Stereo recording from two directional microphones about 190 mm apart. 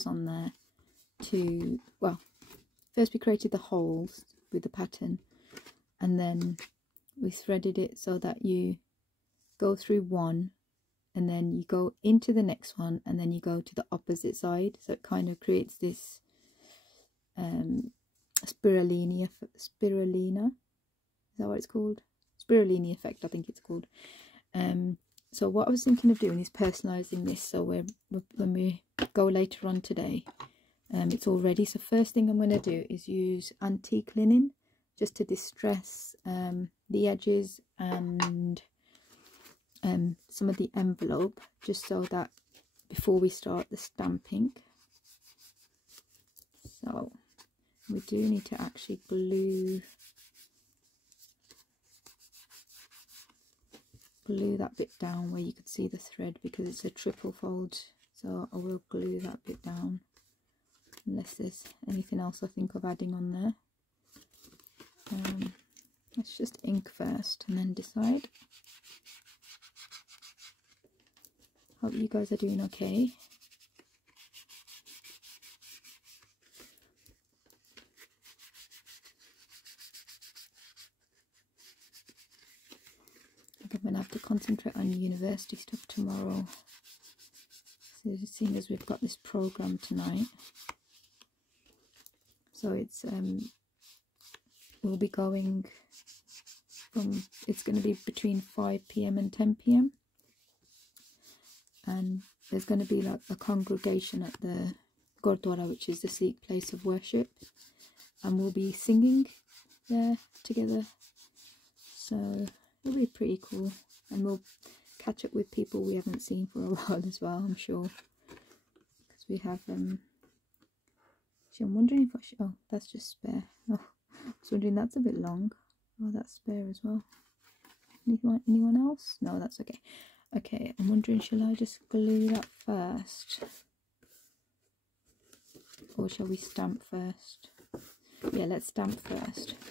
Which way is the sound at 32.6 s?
50° left (ahead or behind).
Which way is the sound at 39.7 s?
20° left (ahead or behind).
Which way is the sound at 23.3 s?
25° left (ahead or behind).